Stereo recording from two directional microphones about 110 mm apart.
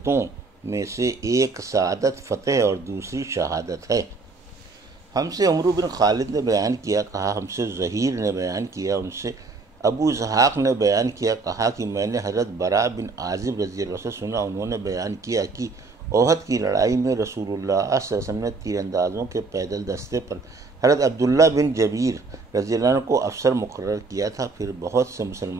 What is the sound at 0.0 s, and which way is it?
Speech, 25° right (ahead or behind).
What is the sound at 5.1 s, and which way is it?
Speech, 35° right (ahead or behind).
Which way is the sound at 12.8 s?
30° right (ahead or behind).